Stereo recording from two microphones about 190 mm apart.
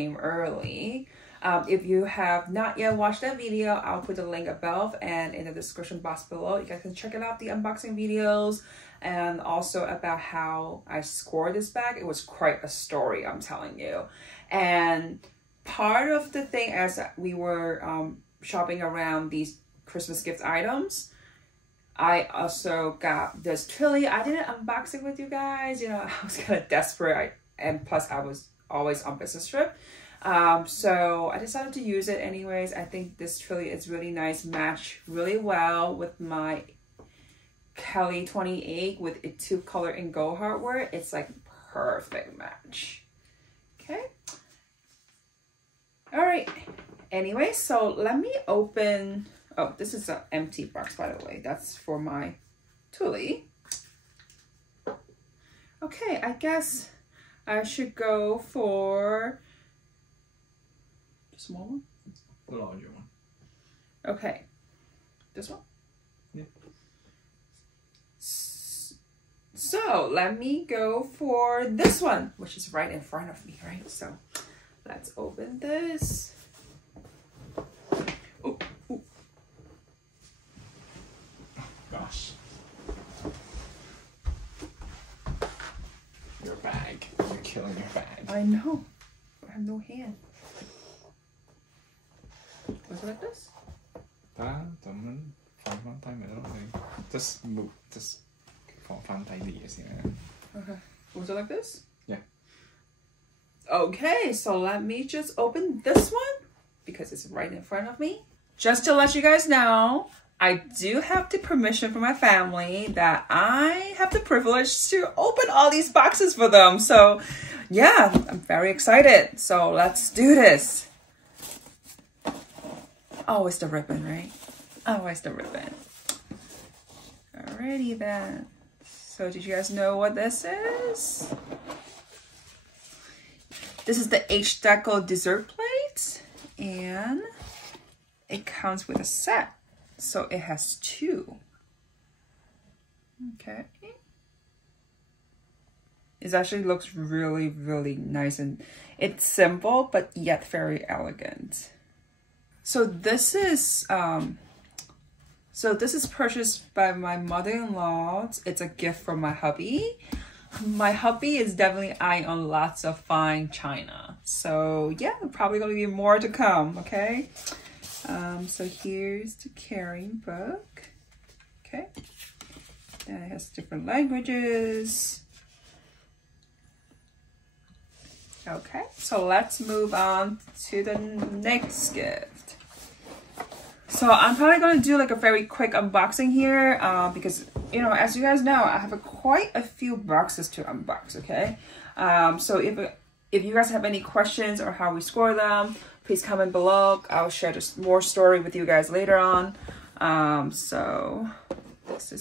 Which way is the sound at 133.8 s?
Centre (ahead or behind).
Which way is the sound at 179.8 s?
10° right (ahead or behind).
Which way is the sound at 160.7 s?
Centre (ahead or behind).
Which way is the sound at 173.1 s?
5° right (ahead or behind).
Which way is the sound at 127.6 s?
5° right (ahead or behind).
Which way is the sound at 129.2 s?
5° right (ahead or behind).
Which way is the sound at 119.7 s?
15° right (ahead or behind).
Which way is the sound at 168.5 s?
5° right (ahead or behind).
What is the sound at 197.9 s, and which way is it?
Speech, 15° right (ahead or behind).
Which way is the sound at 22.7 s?
Centre (ahead or behind).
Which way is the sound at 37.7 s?
5° right (ahead or behind).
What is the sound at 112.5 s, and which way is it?
Speech, centre (ahead or behind).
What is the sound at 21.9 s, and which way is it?
Speech, 5° right (ahead or behind).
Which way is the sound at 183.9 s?
Centre (ahead or behind).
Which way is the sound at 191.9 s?
5° right (ahead or behind).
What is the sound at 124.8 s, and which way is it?
Speech, 5° right (ahead or behind).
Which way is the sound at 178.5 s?
10° right (ahead or behind).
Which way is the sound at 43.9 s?
10° right (ahead or behind).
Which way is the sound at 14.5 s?
5° right (ahead or behind).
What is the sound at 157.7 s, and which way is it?
Speech, centre (ahead or behind).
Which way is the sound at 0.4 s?
5° right (ahead or behind).